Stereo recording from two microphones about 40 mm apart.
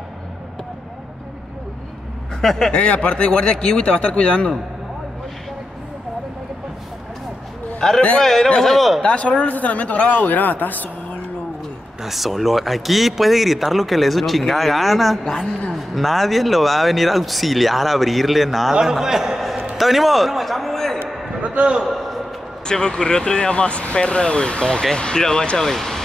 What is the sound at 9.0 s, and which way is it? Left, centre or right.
Speech, left.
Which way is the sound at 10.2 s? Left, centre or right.
Left.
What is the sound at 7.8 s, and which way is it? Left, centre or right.
Speech, centre.